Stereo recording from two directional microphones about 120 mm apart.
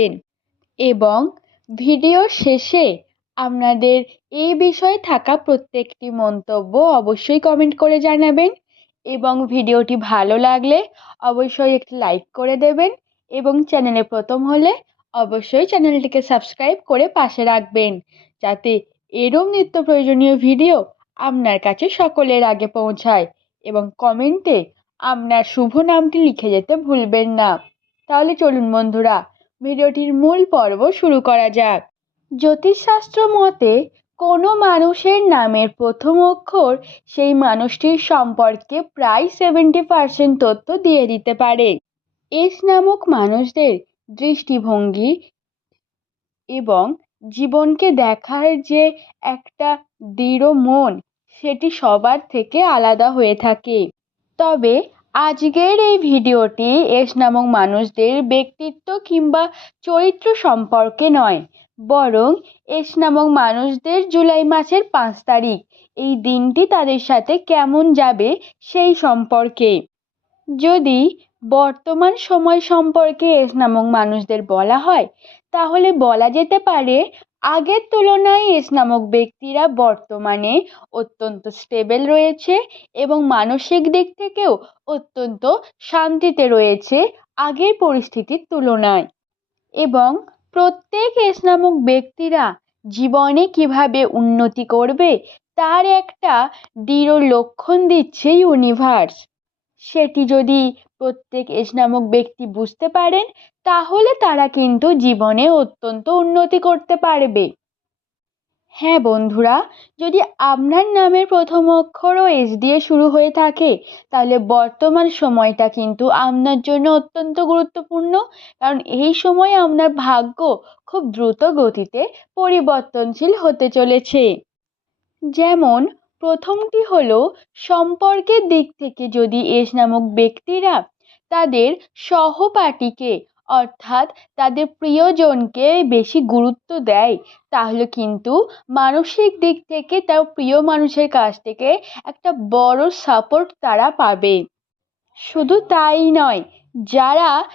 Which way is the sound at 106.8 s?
20° left (ahead or behind).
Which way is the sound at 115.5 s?
25° left (ahead or behind).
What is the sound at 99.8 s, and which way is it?
A woman's voice, 15° left (ahead or behind).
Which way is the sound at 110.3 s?
30° left (ahead or behind).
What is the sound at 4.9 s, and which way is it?
Speech, 50° left (ahead or behind).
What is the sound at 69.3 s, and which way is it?
A woman's voice, 40° left (ahead or behind).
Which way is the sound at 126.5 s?
15° left (ahead or behind).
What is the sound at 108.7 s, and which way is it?
A woman's voice, 40° left (ahead or behind).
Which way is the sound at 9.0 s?
15° left (ahead or behind).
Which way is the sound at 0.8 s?
50° left (ahead or behind).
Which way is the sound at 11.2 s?
20° left (ahead or behind).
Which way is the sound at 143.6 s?
20° left (ahead or behind).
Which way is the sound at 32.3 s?
10° left (ahead or behind).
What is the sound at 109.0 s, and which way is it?
Speech, 25° left (ahead or behind).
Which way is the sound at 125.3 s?
35° left (ahead or behind).